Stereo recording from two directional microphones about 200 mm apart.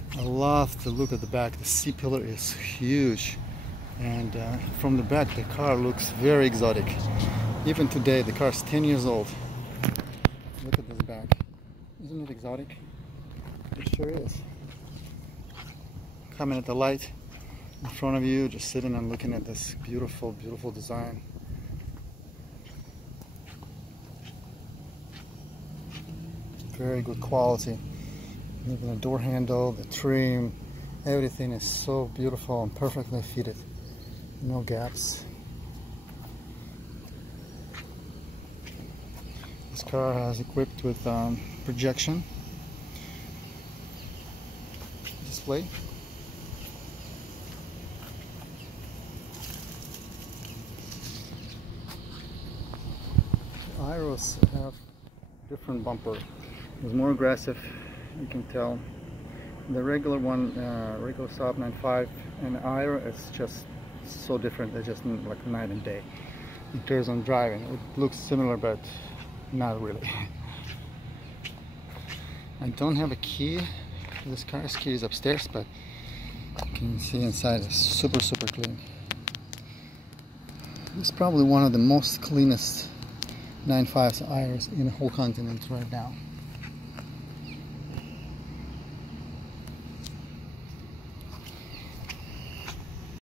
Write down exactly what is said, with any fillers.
I love to look at the back. The C-pillar is huge, and uh, from the back the car looks very exotic. Even today, the car is ten years old. Look at this back. Isn't it exotic? It sure is. Coming at the light in front of you, just sitting and looking at this beautiful, beautiful design. Very good quality. Even the door handle, the trim, everything is so beautiful and perfectly fitted. No gaps. This car has equipped with um, projection display. The Iros have different bumper. It's more aggressive, you can tell. The regular one, uh, regular Saab nine five and Iro, it's just so different. They're just like night and day. In terms of driving, it looks similar, but not really. I don't have a key. This car's key is upstairs, but you can see inside it's super, super clean. It's probably one of the most cleanest nine fives Iros in the whole continent right now.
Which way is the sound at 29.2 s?
5° left (ahead or behind).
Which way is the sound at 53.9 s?
5° left (ahead or behind).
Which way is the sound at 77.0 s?
10° left (ahead or behind).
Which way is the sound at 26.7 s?
Centre (ahead or behind).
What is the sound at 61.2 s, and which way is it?
Speech, 10° left (ahead or behind).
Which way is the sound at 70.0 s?
10° left (ahead or behind).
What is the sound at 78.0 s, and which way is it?
Speech, 10° right (ahead or behind).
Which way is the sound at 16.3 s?
5° left (ahead or behind).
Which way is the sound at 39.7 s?
Centre (ahead or behind).